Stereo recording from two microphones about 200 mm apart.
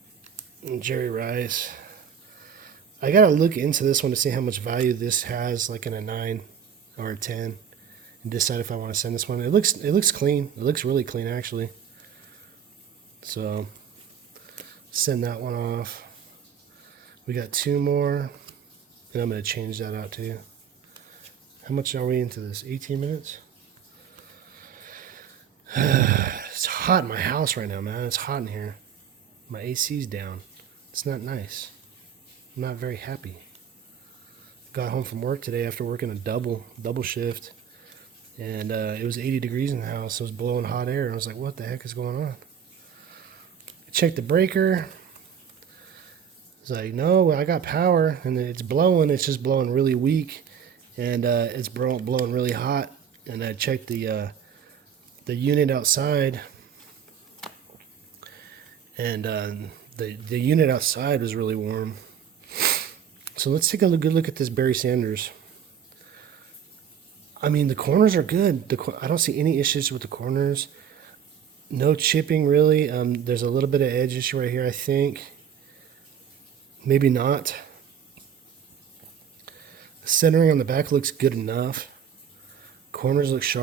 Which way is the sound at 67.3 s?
50° right (ahead or behind).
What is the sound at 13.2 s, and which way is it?
Speech, 45° right (ahead or behind).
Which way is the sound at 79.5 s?
45° right (ahead or behind).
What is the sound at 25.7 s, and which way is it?
Speech, 45° right (ahead or behind).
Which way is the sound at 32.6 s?
50° right (ahead or behind).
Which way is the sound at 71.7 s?
50° right (ahead or behind).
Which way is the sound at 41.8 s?
50° right (ahead or behind).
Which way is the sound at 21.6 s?
45° right (ahead or behind).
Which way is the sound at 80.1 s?
45° right (ahead or behind).